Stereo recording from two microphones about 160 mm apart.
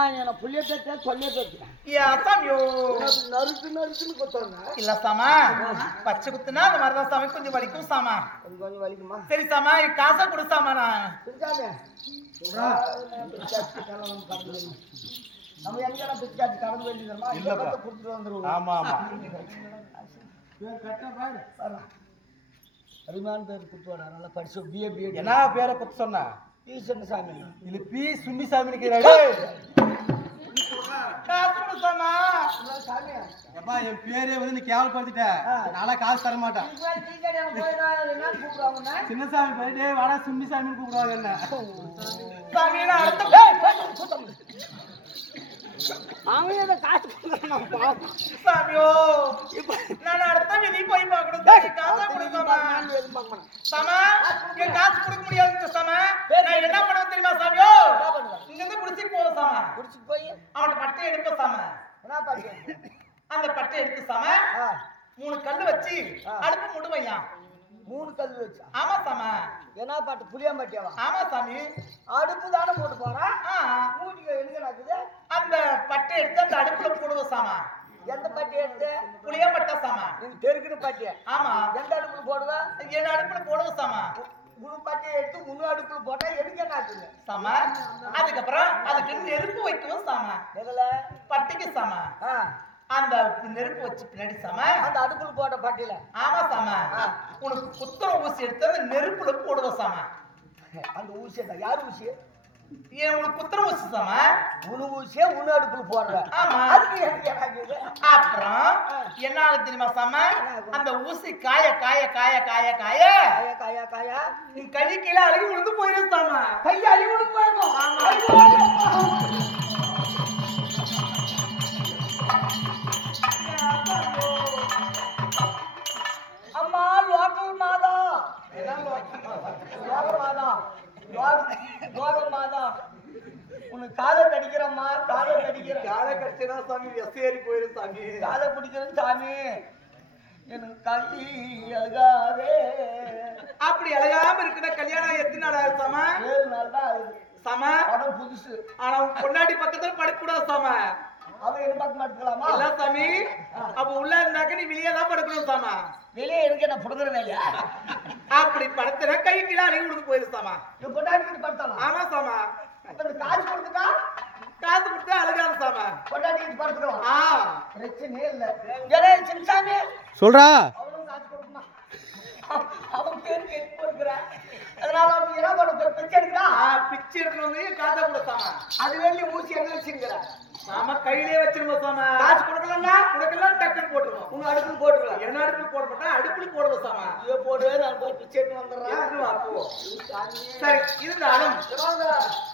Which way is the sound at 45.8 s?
35° right (ahead or behind).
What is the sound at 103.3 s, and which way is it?
A man's voice, centre (ahead or behind).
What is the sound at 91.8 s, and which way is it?
A man's voice, centre (ahead or behind).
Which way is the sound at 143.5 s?
5° left (ahead or behind).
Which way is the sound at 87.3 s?
Centre (ahead or behind).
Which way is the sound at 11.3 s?
20° right (ahead or behind).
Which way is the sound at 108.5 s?
Centre (ahead or behind).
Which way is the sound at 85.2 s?
20° right (ahead or behind).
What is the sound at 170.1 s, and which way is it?
Speech, 20° right (ahead or behind).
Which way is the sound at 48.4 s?
5° right (ahead or behind).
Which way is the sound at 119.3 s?
40° left (ahead or behind).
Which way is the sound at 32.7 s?
30° right (ahead or behind).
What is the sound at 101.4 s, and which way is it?
A man's voice, 20° right (ahead or behind).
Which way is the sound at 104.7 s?
15° right (ahead or behind).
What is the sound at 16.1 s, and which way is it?
A woman's voice, 20° right (ahead or behind).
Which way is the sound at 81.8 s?
15° right (ahead or behind).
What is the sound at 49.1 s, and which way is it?
Speech, 40° right (ahead or behind).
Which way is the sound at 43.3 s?
25° right (ahead or behind).